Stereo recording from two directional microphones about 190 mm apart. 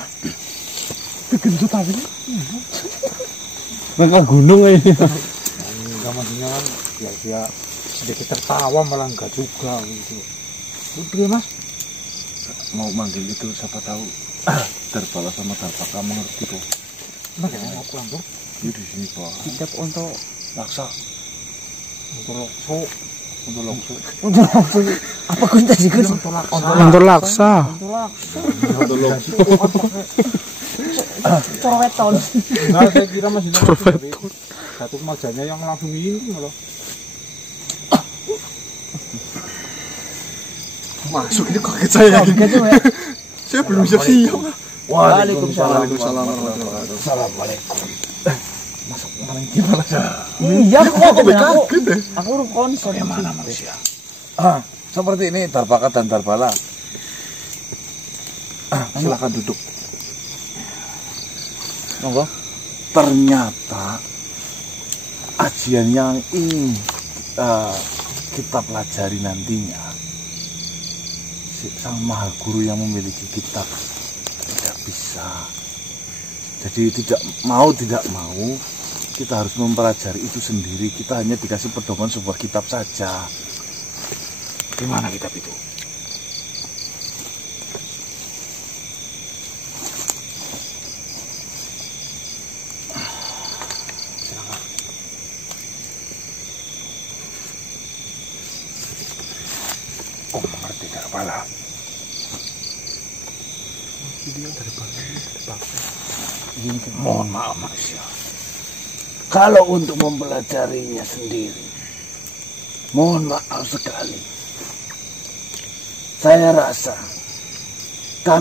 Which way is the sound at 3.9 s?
40° left (ahead or behind).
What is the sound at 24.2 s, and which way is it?
Speech, 15° right (ahead or behind).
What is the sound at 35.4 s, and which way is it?
Speech, 20° left (ahead or behind).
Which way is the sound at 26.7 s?
Centre (ahead or behind).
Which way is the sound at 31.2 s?
20° right (ahead or behind).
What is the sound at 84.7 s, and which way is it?
Speech, 5° left (ahead or behind).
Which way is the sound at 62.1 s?
25° right (ahead or behind).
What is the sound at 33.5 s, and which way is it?
A man's voice, 5° left (ahead or behind).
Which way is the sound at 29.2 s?
40° left (ahead or behind).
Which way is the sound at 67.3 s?
10° right (ahead or behind).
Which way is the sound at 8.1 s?
25° left (ahead or behind).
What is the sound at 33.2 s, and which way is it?
Speech, 25° left (ahead or behind).